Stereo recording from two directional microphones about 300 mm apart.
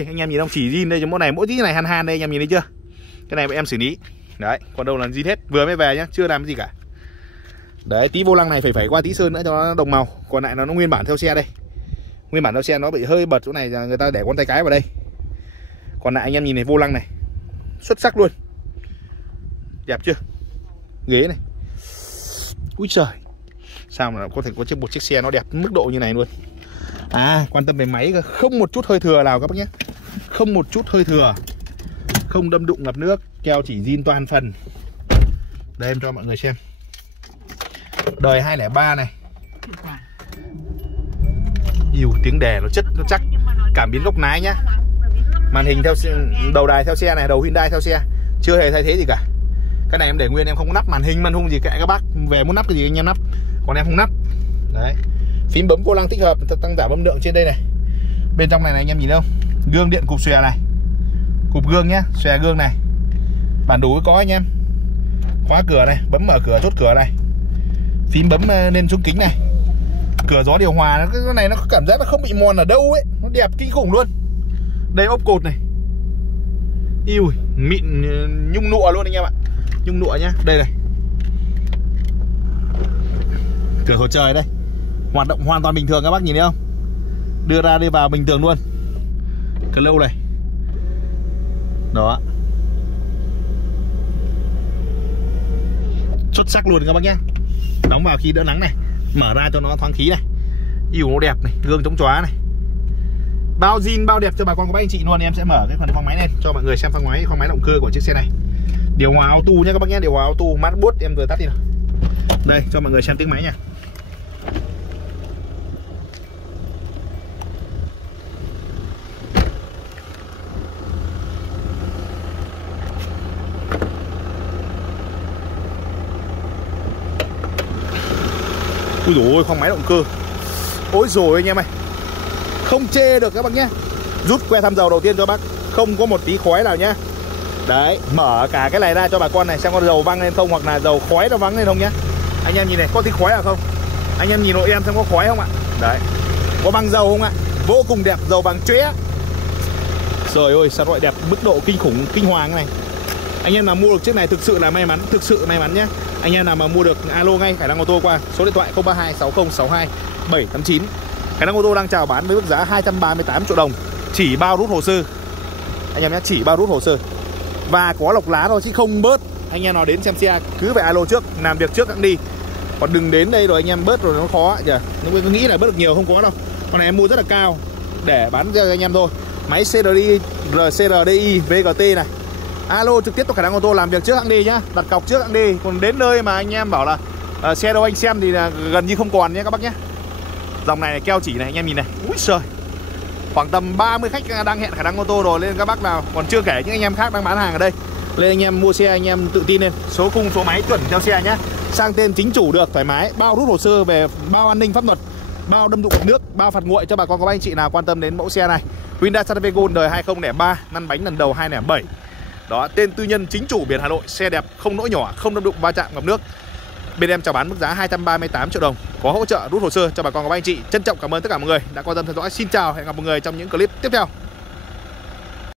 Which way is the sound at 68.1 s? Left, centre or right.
Right.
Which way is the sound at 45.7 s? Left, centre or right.
Centre.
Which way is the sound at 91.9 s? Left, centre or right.
Centre.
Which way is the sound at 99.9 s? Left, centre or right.
Left.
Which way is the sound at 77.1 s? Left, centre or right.
Centre.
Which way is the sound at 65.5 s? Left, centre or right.
Right.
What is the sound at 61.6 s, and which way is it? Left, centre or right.
Speech, centre.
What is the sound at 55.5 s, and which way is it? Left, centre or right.
Speech, centre.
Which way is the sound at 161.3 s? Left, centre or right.
Centre.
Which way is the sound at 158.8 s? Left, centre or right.
Centre.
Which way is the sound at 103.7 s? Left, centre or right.
Centre.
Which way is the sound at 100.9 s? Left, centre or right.
Centre.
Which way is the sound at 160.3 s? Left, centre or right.
Centre.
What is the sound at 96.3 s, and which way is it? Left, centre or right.
Speech, left.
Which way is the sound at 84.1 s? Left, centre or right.
Centre.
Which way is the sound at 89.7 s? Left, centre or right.
Left.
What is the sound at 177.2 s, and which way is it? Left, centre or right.
Speech, left.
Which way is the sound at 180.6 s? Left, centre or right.
Centre.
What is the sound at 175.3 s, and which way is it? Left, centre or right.
Speech, centre.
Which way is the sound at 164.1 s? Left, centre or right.
Centre.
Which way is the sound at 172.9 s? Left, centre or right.
Centre.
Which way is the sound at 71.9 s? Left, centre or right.
Centre.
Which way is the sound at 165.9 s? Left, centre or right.
Centre.